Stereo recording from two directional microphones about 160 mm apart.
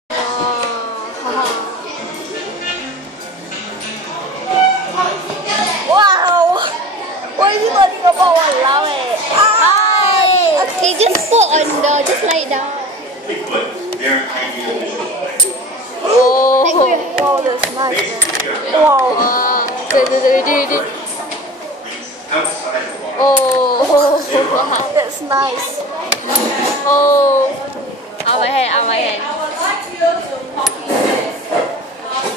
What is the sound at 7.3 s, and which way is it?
Chatter, 25° right (ahead or behind).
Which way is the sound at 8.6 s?
30° right (ahead or behind).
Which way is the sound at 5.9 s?
25° right (ahead or behind).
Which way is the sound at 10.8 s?
45° right (ahead or behind).